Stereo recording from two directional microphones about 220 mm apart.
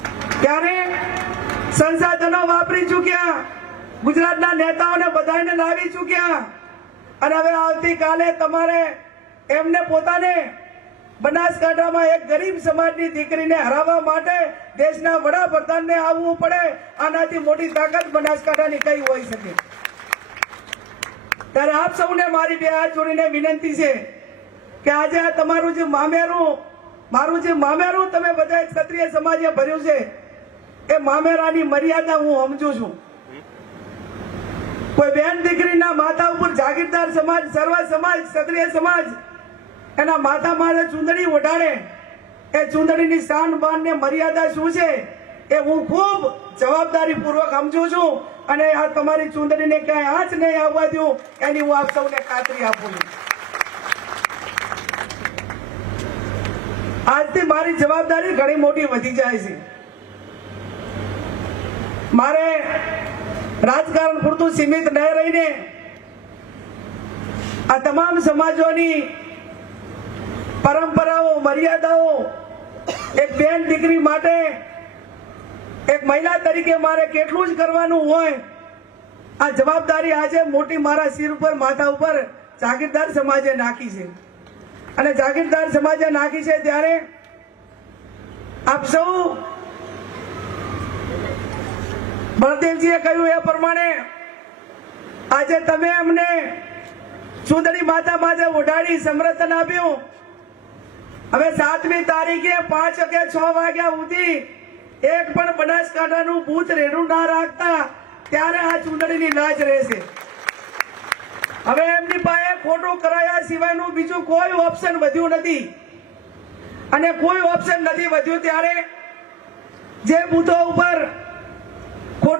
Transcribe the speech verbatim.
ત્યારે સંસાધનો વાપરી ચૂક્યા, ગુજરાતના નેતાઓને બધાને લાવી ચૂક્યા અને હવે આવતીકાલે તમારે એમને પોતાને બનાસકાંઠામાં એક ગરીબ સમાજની દીકરીને હરાવવા માટે દેશના વડાપ્રધાનને આવવું પડે. આનાથી મોટી તાકાત બનાસકાંઠાની કઈ હોઈ શકે? ત્યારે આપ સૌને મારી બે હાથ જોડીને વિનંતી છે કે આજે આ તમારું જે મામેરું મારું જે મામેરું તમે બધા ક્ષત્રિય સમાજે ભર્યું છે એ મામેરાની મર્યાદા હું સમજુ છું. કોઈ બેન દીકરીના માથા ઉપર જાગીરદાર સમાજ, સર્વ સમાજ, ક્ષત્રિય સમાજ એના માથા માથે ચૂંદડી ઓઢાડે, એ ચૂંદડીની શાન બાન ને મર્યાદા શું છે એ હું ખૂબ જવાબદારી પૂર્વક સમજુ છું અને આ તમારી ચૂંદડીને ક્યાંય આંચ નહીં આવવા દઉં એની હું આપ સૌને ખાતરી આપું છું. આજથી મારી જવાબદારી ઘણી મોટી વધી જાય છે. મારે રાજકારણ પૂરતું સીમિત ન રહીને આ તમામ સમાજોની પરંપરાઓ, મર્યાદાઓ એક બેન દીકરી માટે, એક મહિલા તરીકે મારે કેટલું જ કરવાનું હોય આ જવાબદારી આજે મોટી મારા શિર ઉપર, માથા ઉપર જાગીરદાર સમાજે નાખી છે. અને જાગીરદાર સમાજે નાખી છે ત્યારે આપ સૌ બળદેવજીએ કહ્યું એ પ્રમાણે આજે તમે અમને ચૂંદડી માથા માથે ઓઢાડી સમર્થન આપ્યું. હવે સાતમી તારીખે પાંચ કે છ વાગ્યા સુધી એક પણ બનાસકાંઠાનું બૂથ રેડું ના રાખતા ત્યારે આ ચૂંટણીની લાજ રહેશે. હવે એમની પાસે ખોટું કરાયા સિવાયનું બીજું કોઈ ઓપ્શન વધ્યું નથી અને કોઈ ઓપ્શન નથી વધ્યું ત્યારે જે બૂથો ઉપર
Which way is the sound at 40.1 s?
5° right (ahead or behind).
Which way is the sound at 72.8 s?
5° right (ahead or behind).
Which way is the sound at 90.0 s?
15° right (ahead or behind).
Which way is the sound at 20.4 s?
5° right (ahead or behind).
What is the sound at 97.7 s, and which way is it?
A man's voice, 5° right (ahead or behind).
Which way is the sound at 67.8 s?
5° right (ahead or behind).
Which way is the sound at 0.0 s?
10° right (ahead or behind).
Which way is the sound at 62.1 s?
5° right (ahead or behind).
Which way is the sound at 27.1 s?
20° right (ahead or behind).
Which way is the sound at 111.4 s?
10° right (ahead or behind).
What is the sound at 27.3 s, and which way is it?
A man's voice, 5° right (ahead or behind).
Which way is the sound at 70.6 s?
10° right (ahead or behind).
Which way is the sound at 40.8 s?
5° right (ahead or behind).